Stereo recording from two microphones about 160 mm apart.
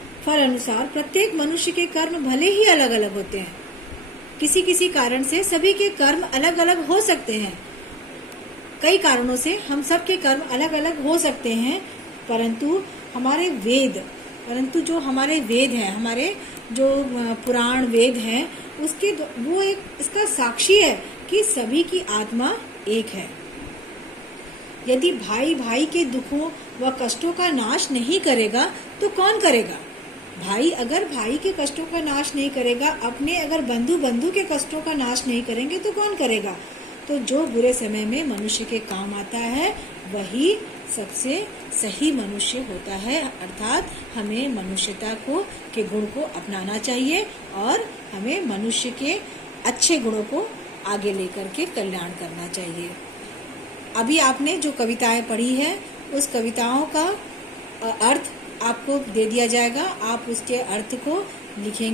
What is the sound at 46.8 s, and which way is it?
Speech, 40° left (ahead or behind).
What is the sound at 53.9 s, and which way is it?
A woman's voice, 45° left (ahead or behind).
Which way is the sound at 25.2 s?
50° left (ahead or behind).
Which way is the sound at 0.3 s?
55° left (ahead or behind).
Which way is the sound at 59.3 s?
40° left (ahead or behind).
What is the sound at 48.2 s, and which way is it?
A woman's voice, 45° left (ahead or behind).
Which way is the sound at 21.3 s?
60° left (ahead or behind).